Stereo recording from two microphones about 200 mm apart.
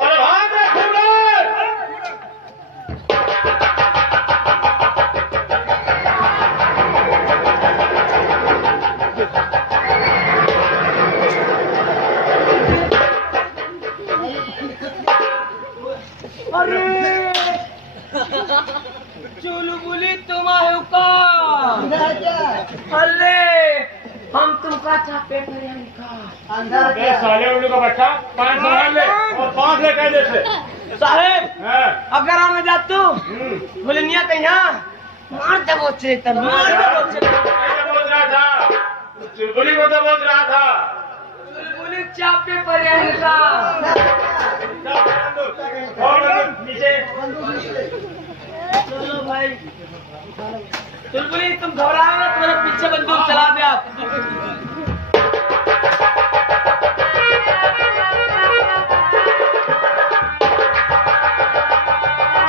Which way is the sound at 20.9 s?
25° left (ahead or behind).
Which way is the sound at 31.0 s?
5° left (ahead or behind).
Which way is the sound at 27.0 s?
10° right (ahead or behind).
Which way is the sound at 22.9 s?
15° left (ahead or behind).